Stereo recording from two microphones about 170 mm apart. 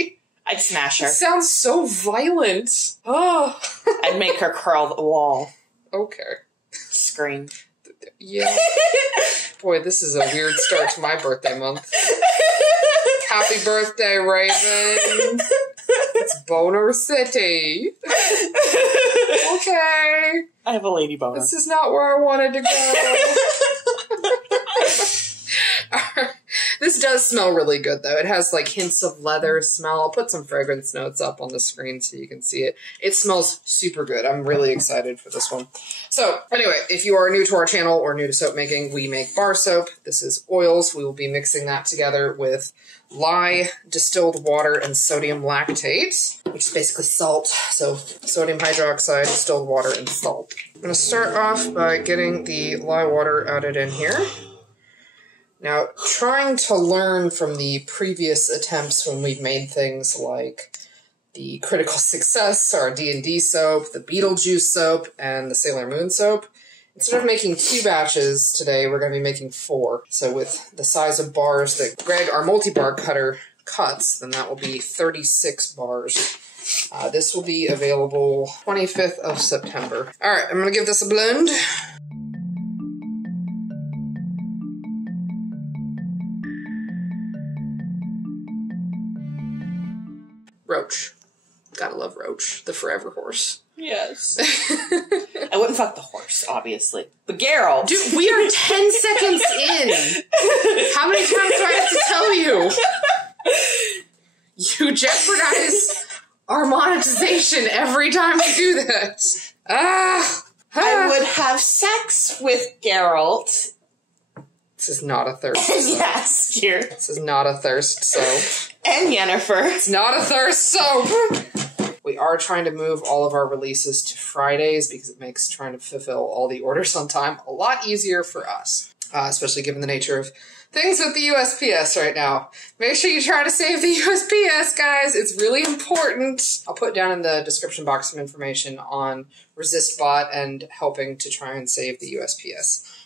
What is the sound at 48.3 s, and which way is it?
Speech, 15° right (ahead or behind).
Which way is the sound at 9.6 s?
5° left (ahead or behind).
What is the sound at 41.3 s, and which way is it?
Speech, 15° right (ahead or behind).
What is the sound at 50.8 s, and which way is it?
Speech, 5° right (ahead or behind).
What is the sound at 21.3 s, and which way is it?
A woman's voice, 10° left (ahead or behind).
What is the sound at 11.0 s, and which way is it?
Speech, 5° left (ahead or behind).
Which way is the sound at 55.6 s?
10° right (ahead or behind).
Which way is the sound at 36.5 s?
10° left (ahead or behind).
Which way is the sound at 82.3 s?
Centre (ahead or behind).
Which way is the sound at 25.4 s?
5° left (ahead or behind).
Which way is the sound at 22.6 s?
5° right (ahead or behind).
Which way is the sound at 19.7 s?
10° left (ahead or behind).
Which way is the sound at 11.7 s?
5° right (ahead or behind).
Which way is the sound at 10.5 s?
10° right (ahead or behind).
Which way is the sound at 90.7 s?
Centre (ahead or behind).